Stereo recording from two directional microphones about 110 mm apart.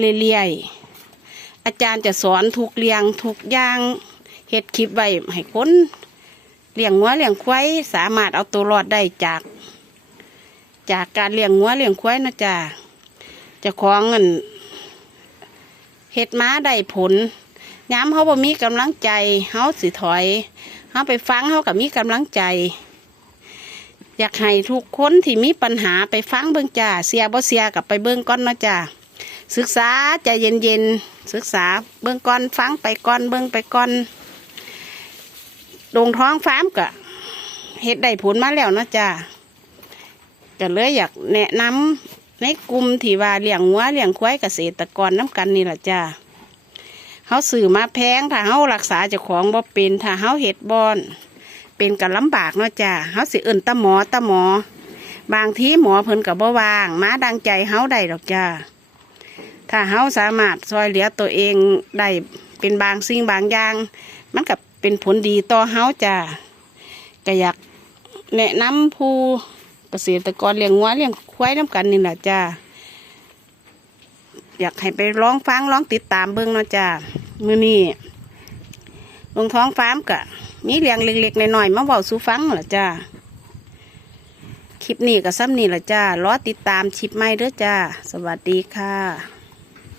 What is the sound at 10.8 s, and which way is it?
A woman's voice, 25° right (ahead or behind).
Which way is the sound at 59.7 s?
25° right (ahead or behind).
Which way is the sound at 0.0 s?
35° right (ahead or behind).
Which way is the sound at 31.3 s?
25° right (ahead or behind).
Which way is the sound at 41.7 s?
40° right (ahead or behind).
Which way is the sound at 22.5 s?
35° right (ahead or behind).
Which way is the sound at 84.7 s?
25° right (ahead or behind).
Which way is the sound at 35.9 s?
30° right (ahead or behind).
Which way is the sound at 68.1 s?
40° right (ahead or behind).